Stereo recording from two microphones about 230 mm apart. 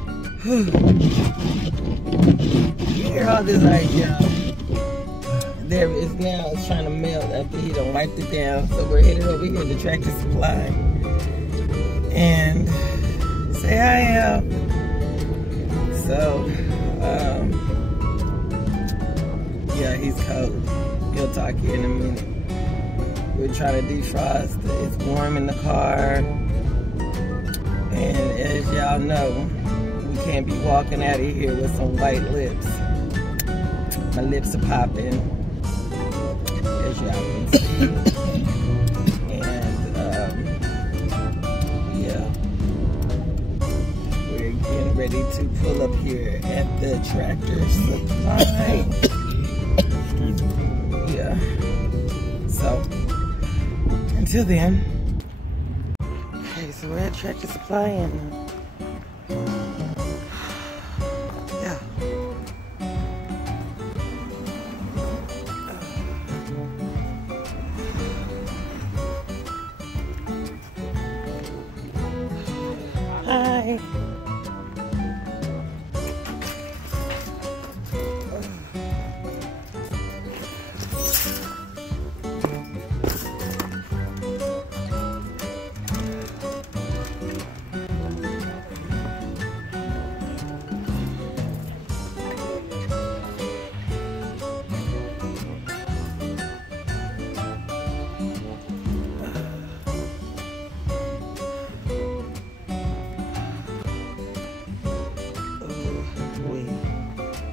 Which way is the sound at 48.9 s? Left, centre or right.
Centre.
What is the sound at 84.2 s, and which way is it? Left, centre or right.
Music, centre.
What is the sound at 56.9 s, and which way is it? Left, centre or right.
Speech, centre.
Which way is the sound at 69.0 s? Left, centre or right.
Centre.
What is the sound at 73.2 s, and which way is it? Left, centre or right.
Music, centre.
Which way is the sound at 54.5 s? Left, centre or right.
Centre.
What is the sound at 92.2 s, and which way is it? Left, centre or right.
Music, centre.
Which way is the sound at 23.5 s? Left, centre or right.
Centre.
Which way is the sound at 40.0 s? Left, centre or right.
Centre.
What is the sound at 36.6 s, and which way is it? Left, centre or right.
Music, centre.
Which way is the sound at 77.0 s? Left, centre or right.
Centre.